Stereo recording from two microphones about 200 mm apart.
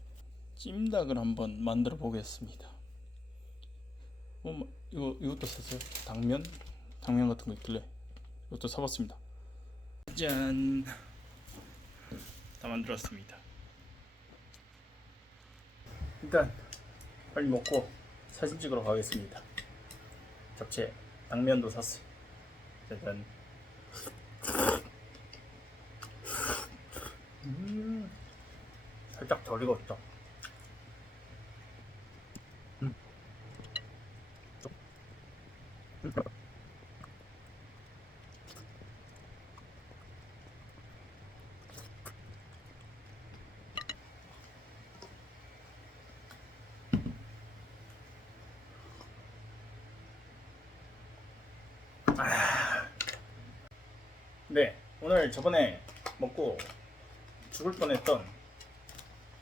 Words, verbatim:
찜닭을 한번 만들어 보겠습니다. 어, 이거 이것도 샀어요. 당면 당면 같은 거 있길래 이것도 사봤습니다. 짠, 다 만들었습니다. 일단 빨리 먹고 사진 찍으러 가겠습니다. 잡채 당면도 샀어요. 짜잔. 음, 살짝 덜 익었죠. 음. 아. 네, 오늘 저번에 먹고 죽을 뻔했던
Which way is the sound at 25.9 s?
5° left (ahead or behind).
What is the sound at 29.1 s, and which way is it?
Speech, 10° left (ahead or behind).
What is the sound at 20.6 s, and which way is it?
Speech, 10° left (ahead or behind).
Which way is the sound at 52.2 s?
5° left (ahead or behind).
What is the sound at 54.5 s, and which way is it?
Speech, 5° left (ahead or behind).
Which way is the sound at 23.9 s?
5° left (ahead or behind).